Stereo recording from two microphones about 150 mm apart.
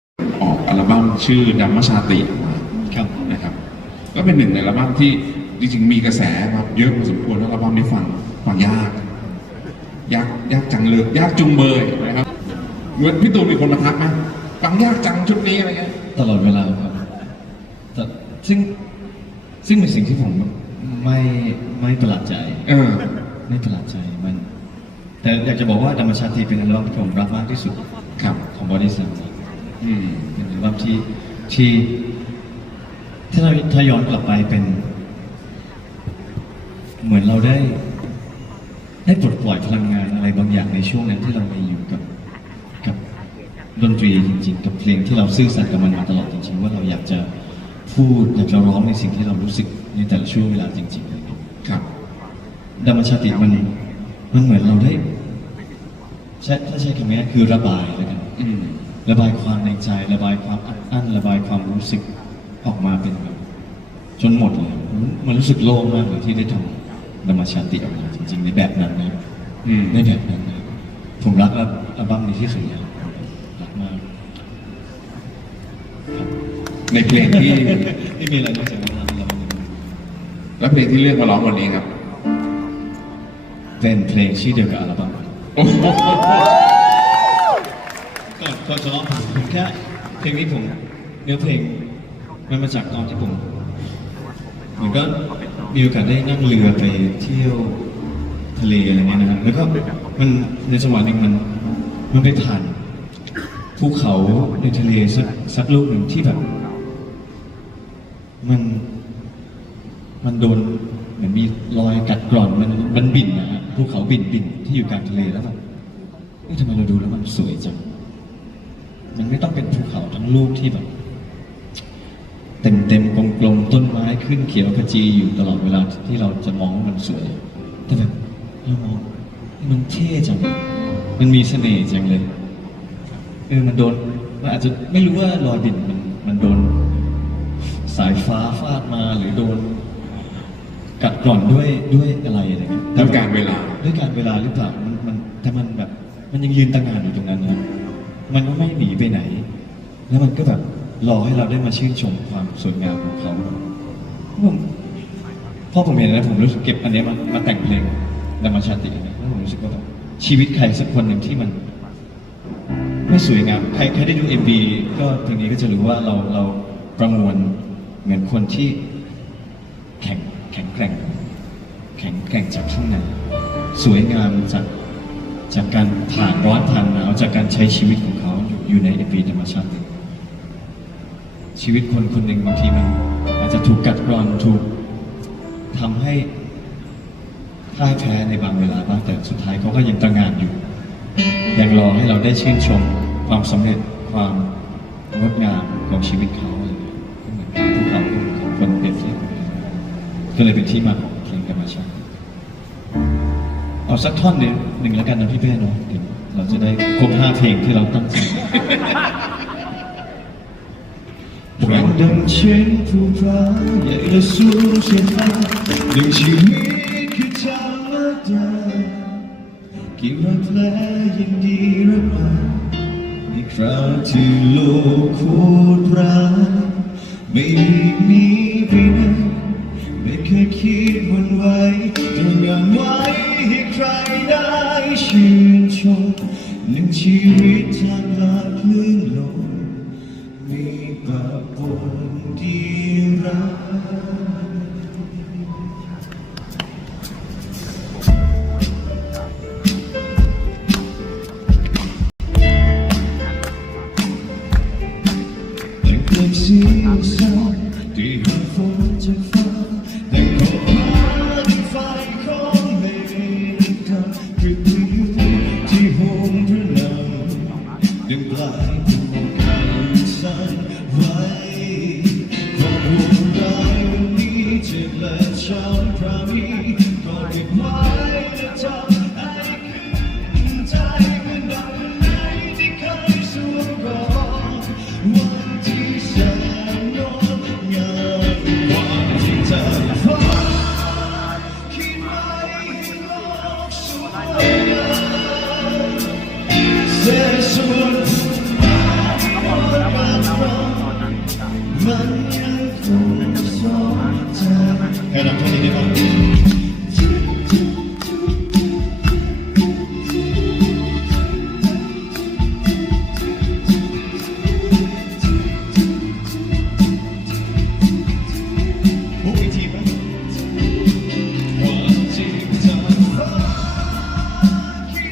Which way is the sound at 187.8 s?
40° left (ahead or behind).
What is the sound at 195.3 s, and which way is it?
A man's voice, 40° left (ahead or behind).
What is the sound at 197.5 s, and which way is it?
Music, 35° left (ahead or behind).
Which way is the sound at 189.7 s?
40° left (ahead or behind).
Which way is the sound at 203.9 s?
40° left (ahead or behind).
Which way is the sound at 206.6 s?
35° left (ahead or behind).